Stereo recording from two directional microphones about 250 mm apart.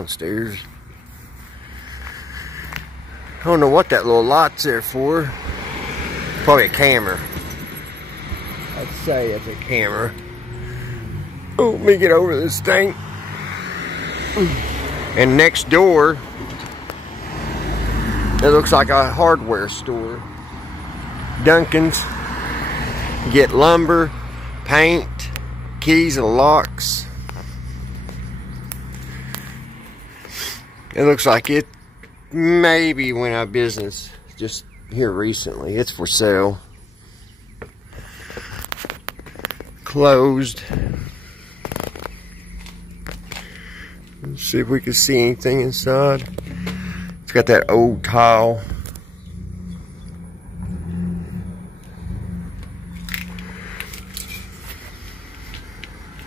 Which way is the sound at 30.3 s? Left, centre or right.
Centre.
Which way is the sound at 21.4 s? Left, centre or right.
Centre.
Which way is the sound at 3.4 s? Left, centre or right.
Centre.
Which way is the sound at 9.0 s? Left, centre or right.
Right.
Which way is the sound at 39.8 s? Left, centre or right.
Centre.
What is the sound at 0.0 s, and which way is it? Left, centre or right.
Speech, centre.